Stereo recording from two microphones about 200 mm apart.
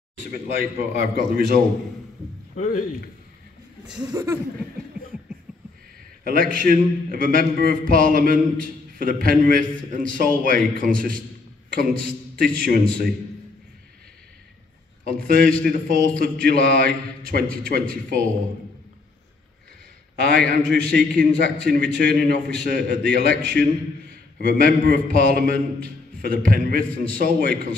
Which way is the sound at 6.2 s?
45° right (ahead or behind).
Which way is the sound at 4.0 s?
15° right (ahead or behind).